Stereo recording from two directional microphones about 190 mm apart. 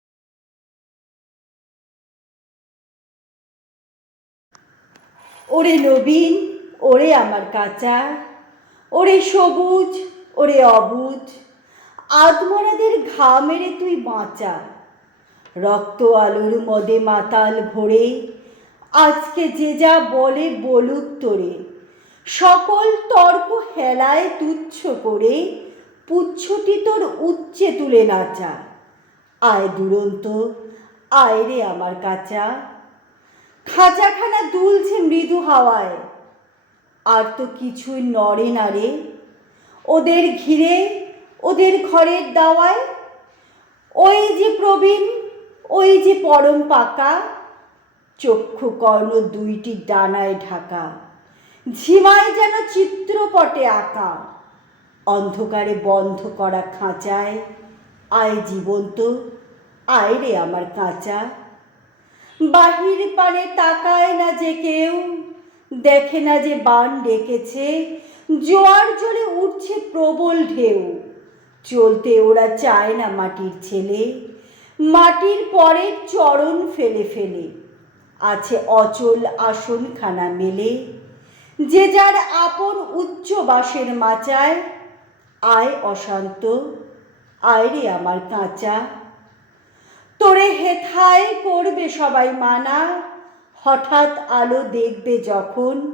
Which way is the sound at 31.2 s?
25° right (ahead or behind).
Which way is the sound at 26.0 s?
25° right (ahead or behind).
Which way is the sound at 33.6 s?
25° right (ahead or behind).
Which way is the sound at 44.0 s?
25° right (ahead or behind).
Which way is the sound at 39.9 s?
25° right (ahead or behind).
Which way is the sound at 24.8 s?
35° right (ahead or behind).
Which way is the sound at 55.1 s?
25° right (ahead or behind).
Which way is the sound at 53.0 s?
25° right (ahead or behind).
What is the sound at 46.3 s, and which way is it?
A woman's voice, 25° right (ahead or behind).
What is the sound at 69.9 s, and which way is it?
Speech, 30° right (ahead or behind).